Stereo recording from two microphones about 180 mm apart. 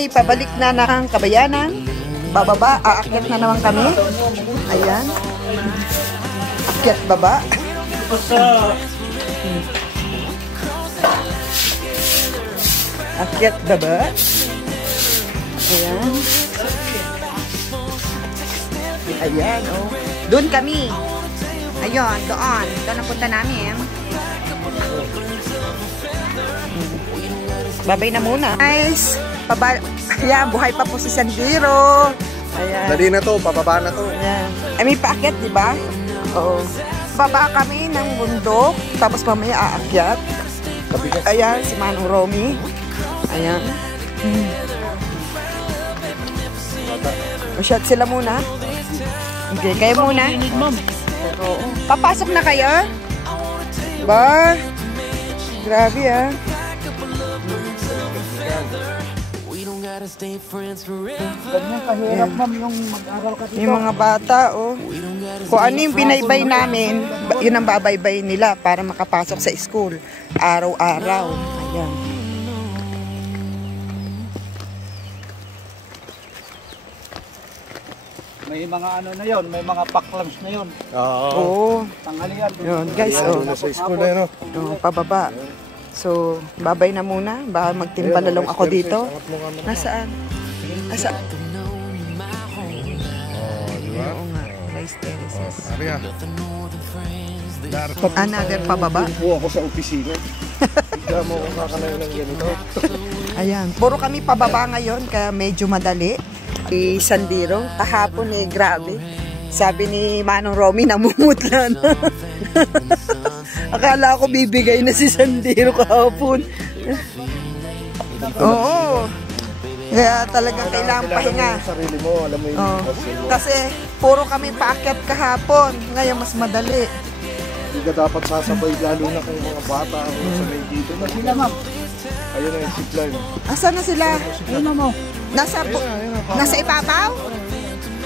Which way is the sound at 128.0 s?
5° left (ahead or behind).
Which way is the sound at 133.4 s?
15° right (ahead or behind).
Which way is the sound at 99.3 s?
5° left (ahead or behind).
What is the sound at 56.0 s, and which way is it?
Speech, 5° right (ahead or behind).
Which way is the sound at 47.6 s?
10° right (ahead or behind).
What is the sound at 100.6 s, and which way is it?
Speech, 10° right (ahead or behind).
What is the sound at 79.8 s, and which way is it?
Speech, 20° right (ahead or behind).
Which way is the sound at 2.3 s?
15° right (ahead or behind).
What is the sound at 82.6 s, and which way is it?
Speech, 10° right (ahead or behind).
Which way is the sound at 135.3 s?
15° right (ahead or behind).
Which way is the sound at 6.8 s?
20° right (ahead or behind).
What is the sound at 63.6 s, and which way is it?
Speech, 5° right (ahead or behind).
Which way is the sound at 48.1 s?
Centre (ahead or behind).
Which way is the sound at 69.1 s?
5° right (ahead or behind).